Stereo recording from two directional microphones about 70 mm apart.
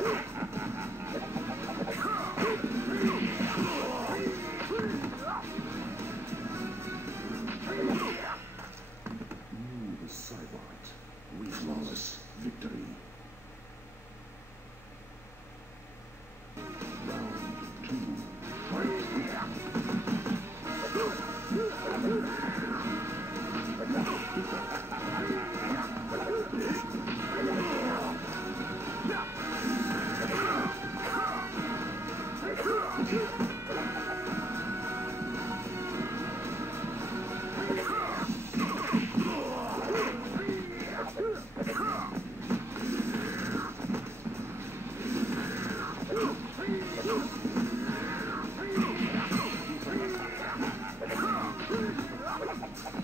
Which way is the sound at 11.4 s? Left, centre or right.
Right.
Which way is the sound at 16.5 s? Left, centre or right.
Right.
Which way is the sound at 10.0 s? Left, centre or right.
Right.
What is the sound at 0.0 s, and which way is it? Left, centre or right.
Music, right.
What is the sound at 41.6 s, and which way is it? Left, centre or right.
Music, right.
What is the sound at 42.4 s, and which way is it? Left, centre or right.
Vehicle, right.